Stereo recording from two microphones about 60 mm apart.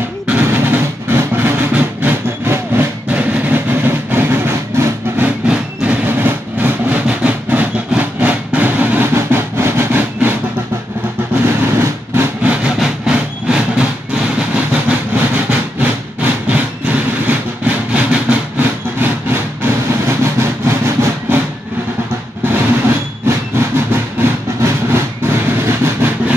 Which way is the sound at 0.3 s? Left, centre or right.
Right.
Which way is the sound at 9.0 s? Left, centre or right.
Right.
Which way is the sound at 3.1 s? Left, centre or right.
Right.